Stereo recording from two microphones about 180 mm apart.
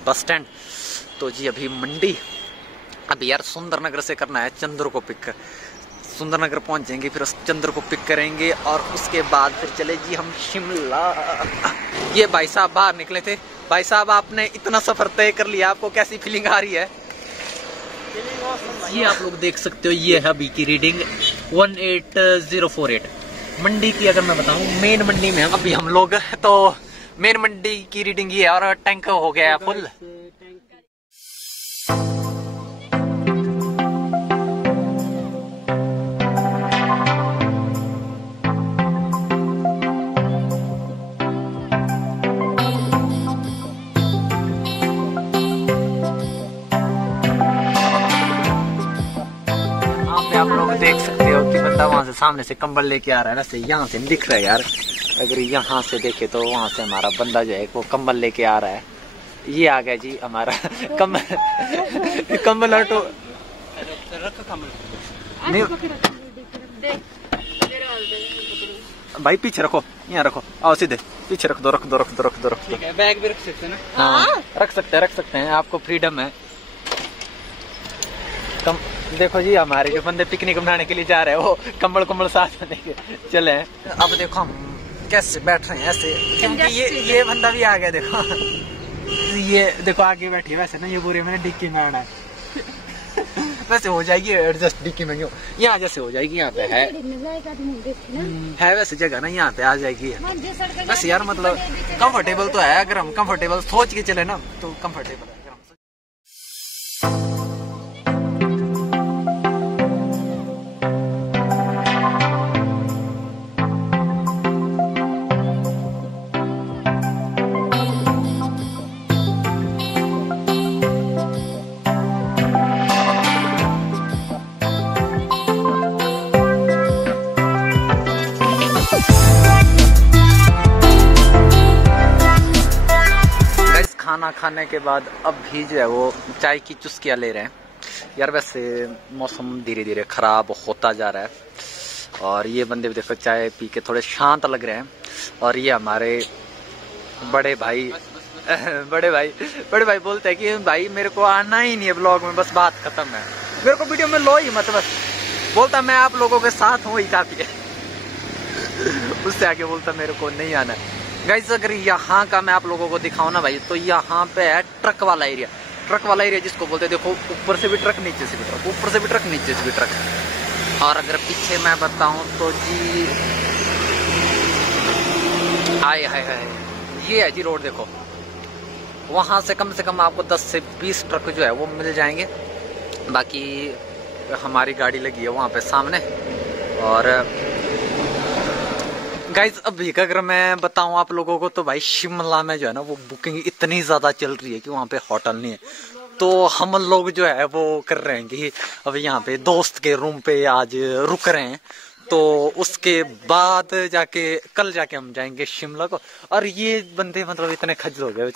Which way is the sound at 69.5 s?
10° right (ahead or behind).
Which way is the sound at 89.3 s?
25° right (ahead or behind).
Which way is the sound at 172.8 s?
50° right (ahead or behind).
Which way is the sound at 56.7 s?
Centre (ahead or behind).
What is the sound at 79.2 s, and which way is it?
Speech, 20° left (ahead or behind).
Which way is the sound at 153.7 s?
15° left (ahead or behind).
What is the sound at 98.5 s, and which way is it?
Speech, 25° left (ahead or behind).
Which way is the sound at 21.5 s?
5° right (ahead or behind).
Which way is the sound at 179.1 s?
10° right (ahead or behind).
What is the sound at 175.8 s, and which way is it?
Speech, 10° right (ahead or behind).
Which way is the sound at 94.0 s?
25° left (ahead or behind).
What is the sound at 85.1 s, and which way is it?
Speech, 15° left (ahead or behind).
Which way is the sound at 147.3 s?
Centre (ahead or behind).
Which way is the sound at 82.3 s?
15° left (ahead or behind).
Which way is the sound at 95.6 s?
35° left (ahead or behind).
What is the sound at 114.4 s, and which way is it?
Music, centre (ahead or behind).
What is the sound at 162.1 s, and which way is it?
Speech, centre (ahead or behind).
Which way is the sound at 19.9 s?
5° right (ahead or behind).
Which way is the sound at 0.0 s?
10° right (ahead or behind).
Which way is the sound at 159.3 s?
Centre (ahead or behind).